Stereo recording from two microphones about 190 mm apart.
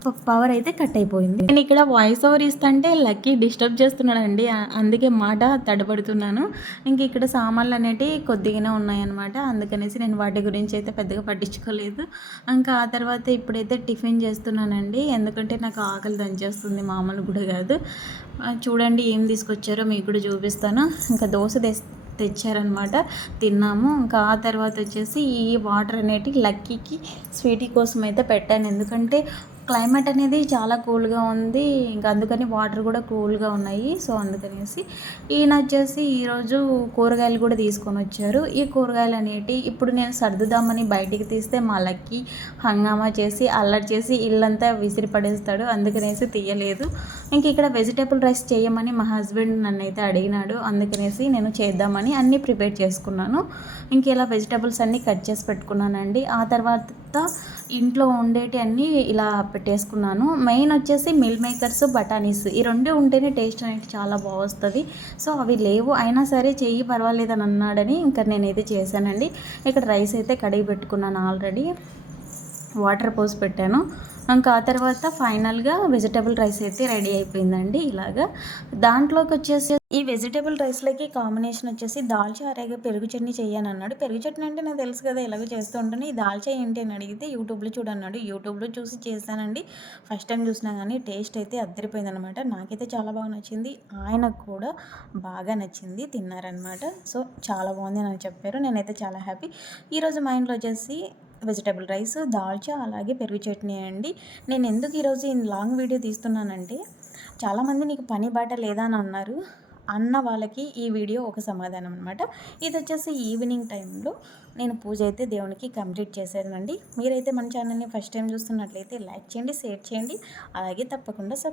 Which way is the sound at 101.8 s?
25° right (ahead or behind).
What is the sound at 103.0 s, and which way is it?
A woman's voice, 25° right (ahead or behind).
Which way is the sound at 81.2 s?
30° right (ahead or behind).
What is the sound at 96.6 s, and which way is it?
A woman's voice, 25° right (ahead or behind).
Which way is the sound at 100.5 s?
25° right (ahead or behind).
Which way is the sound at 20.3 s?
20° right (ahead or behind).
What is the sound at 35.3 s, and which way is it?
Speech, 15° right (ahead or behind).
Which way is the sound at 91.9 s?
30° right (ahead or behind).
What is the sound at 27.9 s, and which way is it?
A woman's voice, 20° right (ahead or behind).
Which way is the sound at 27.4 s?
40° right (ahead or behind).